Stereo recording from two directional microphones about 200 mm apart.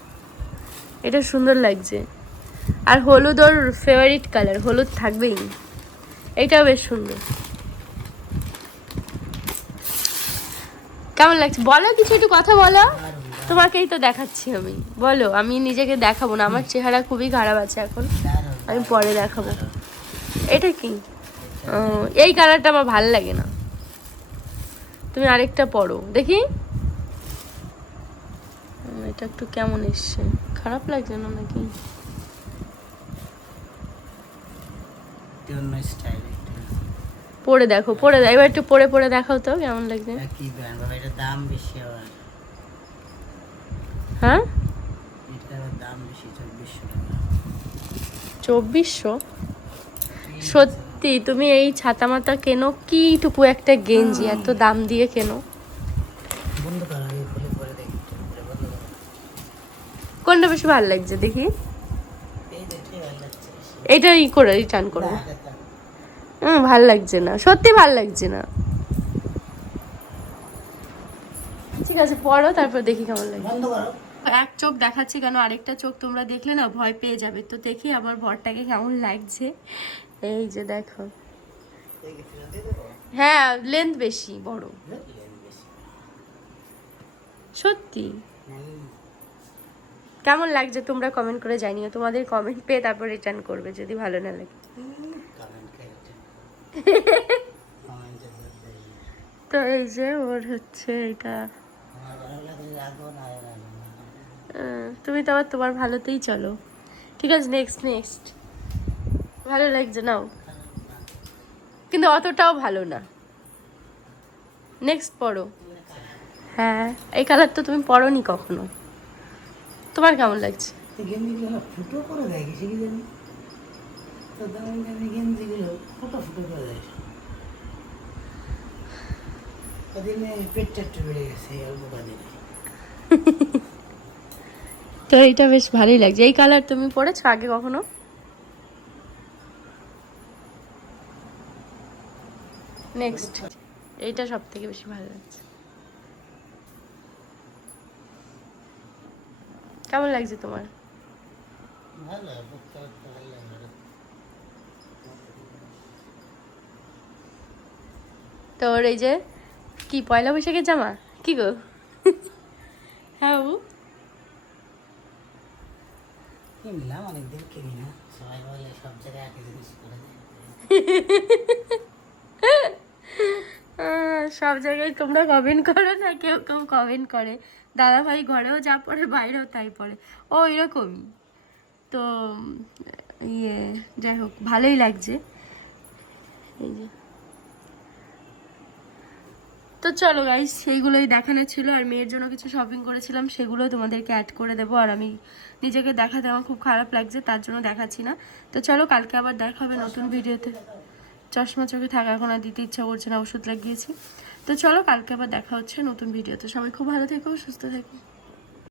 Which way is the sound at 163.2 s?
30° left (ahead or behind).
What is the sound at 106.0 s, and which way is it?
A woman's voice, 30° right (ahead or behind).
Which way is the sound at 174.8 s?
20° right (ahead or behind).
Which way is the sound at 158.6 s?
Centre (ahead or behind).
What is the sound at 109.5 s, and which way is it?
A woman's voice, 15° left (ahead or behind).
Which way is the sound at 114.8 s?
Centre (ahead or behind).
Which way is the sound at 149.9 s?
5° right (ahead or behind).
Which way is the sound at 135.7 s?
50° left (ahead or behind).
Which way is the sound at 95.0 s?
10° right (ahead or behind).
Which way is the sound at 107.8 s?
20° left (ahead or behind).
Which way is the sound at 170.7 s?
Centre (ahead or behind).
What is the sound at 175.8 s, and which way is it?
A woman's voice, 55° right (ahead or behind).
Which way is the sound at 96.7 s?
5° left (ahead or behind).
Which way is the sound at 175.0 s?
35° right (ahead or behind).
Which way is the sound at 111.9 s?
5° right (ahead or behind).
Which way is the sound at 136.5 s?
30° right (ahead or behind).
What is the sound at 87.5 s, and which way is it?
A woman's voice, 30° right (ahead or behind).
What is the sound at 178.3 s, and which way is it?
A woman's voice, 55° right (ahead or behind).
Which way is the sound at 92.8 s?
5° right (ahead or behind).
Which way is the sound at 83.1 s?
Centre (ahead or behind).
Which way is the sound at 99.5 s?
15° right (ahead or behind).